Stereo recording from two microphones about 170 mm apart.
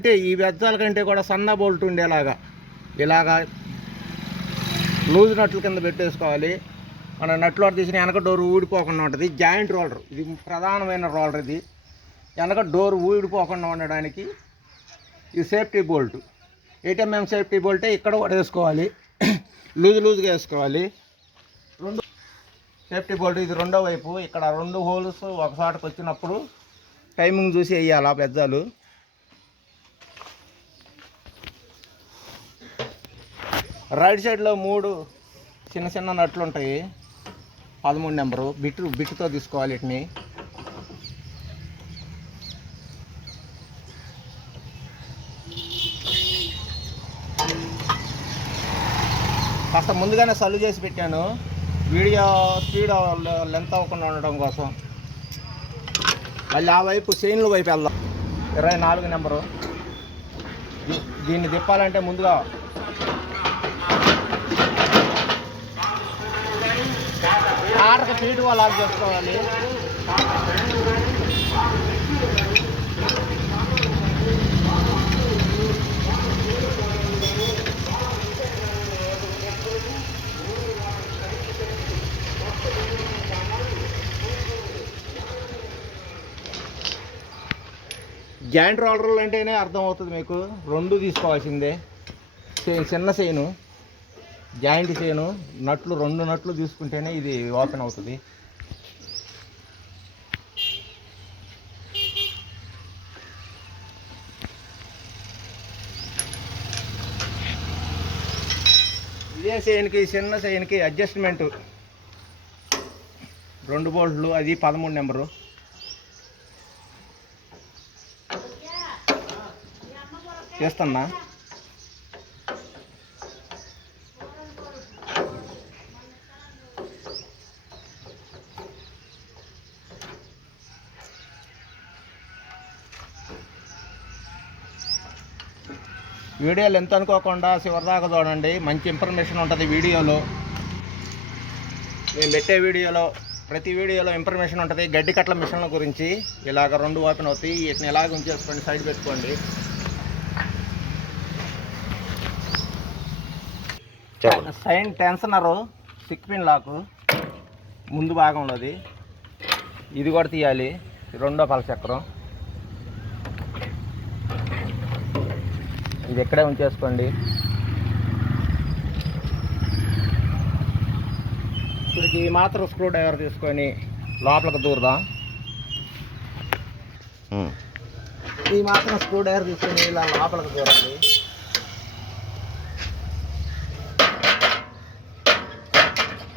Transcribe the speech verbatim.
అంటే ఈ బెజ్జాల కంటే కూడా సన్న బోల్ట్ ఉండేలాగా ఇలాగా లూజ్ నట్లు కింద పెట్టేసుకోవాలి. మన నట్లు తీసిన వెనక డోర్ ఊడిపోకుండా ఉంటుంది. జాయింట్ రోలర్, ఇది ప్రధానమైన రోలర్. ఇది వెనక డోర్ ఊడిపోకుండా ఉండడానికి ఈ safety bolt, eight MM safety బోల్టే ఇక్కడ కూడా వేసుకోవాలి, లూజ్ లూజ్గా వేసుకోవాలి. రెండు సేఫ్టీ బోల్ట్ ఇది రెండో వైపు. ఇక్కడ రెండు హోల్స్ ఒకసారికి వచ్చినప్పుడు టైమింగ్ చూసి వేయాలి ఆ బెజ్జాలు. రైట్ సైడ్లో మూడు చిన్న చిన్న నట్లు ఉంటాయి, పదమూడు నెంబరు బిట్టు బిట్టుతో తీసుకోవాలి. వీటిని కాస్త ముందుగానే సల్లు చేసి పెట్టాను, వీడియో స్పీడ్ లెంత్ అవ్వకుండా ఉండడం కోసం. మళ్ళీ ఆ వైపు చైన్ల వైపు వెళ్దాం. ఇరవై నాలుగు నెంబరు దీన్ని తిప్పాలంటే ముందుగా ఆర్డర్కి ఫీడ్ వాళ్ళు ఆఫ్ చేసుకోవాలి. జాయింట్ రోలర్లు అంటేనే అర్థమవుతుంది మీకు, రెండు తీసుకోవాల్సిందే. చైన్ చిన్న చైను, జాయింట్ చైను, నట్లు రెండు నట్లు తీసుకుంటేనే ఇది ఓపెన్ అవుతుంది. ఇదే చైన్కి చిన్న చైన్కి అడ్జస్ట్మెంటు రెండు బోల్ట్లు, అది పదమూడు నెంబరు. చేస్తున్నా వీడియోలు ఎంత అనుకోకుండా చివరిదాకా చూడండి, మంచి ఇన్ఫర్మేషన్ ఉంటుంది వీడియోలో. నేను పెట్టే వీడియోలో ప్రతి వీడియోలో ఇన్ఫర్మేషన్ ఉంటుంది. గడ్డి కట్ల మిషన్ల గురించి ఇలాగ రెండు ఓపెన్ అవుతాయి. వీటిని ఎలాగ ఉంచేసుకోండి, సైడ్ పెట్టుకోండి. సైన్ టెన్షనరు సిక్ పిన్ లాకు ముందు భాగంలోది, ఇది కూడా తీయాలి. రెండో పల చక్రం ఇది ఎక్కడే ఉంచేసుకోండి. ఇప్పటికి ఈ మాత్రం స్క్రూ డ్రైవర్ తీసుకొని లోపలికి దూరదాం. ఈ మాత్రం స్క్రూ డ్రైవర్ తీసుకొని ఇలా లోపలికి దూరాలి.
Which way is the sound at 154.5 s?
15° left (ahead or behind).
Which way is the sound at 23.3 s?
25° left (ahead or behind).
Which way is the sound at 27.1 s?
60° left (ahead or behind).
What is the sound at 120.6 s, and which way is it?
Speech, 50° left (ahead or behind).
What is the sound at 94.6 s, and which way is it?
Speech, 30° left (ahead or behind).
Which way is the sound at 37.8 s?
25° right (ahead or behind).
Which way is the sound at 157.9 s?
15° left (ahead or behind).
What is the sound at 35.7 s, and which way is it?
Speech, 35° right (ahead or behind).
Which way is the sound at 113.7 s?
55° left (ahead or behind).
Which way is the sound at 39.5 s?
10° right (ahead or behind).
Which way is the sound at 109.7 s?
70° left (ahead or behind).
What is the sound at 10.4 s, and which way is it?
Speech, 40° right (ahead or behind).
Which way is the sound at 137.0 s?
50° left (ahead or behind).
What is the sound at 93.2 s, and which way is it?
Speech, 35° left (ahead or behind).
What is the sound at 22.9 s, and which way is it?
Speech, 15° left (ahead or behind).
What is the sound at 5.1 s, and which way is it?
A man's voice, 40° right (ahead or behind).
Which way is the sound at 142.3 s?
75° left (ahead or behind).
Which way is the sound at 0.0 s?
50° right (ahead or behind).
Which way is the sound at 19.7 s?
55° right (ahead or behind).